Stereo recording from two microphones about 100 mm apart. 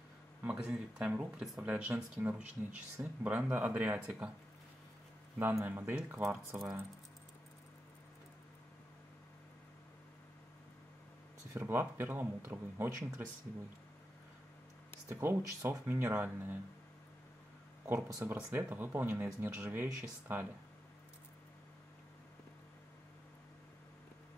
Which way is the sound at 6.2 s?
5° right (ahead or behind).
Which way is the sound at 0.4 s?
10° right (ahead or behind).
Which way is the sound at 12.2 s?
20° right (ahead or behind).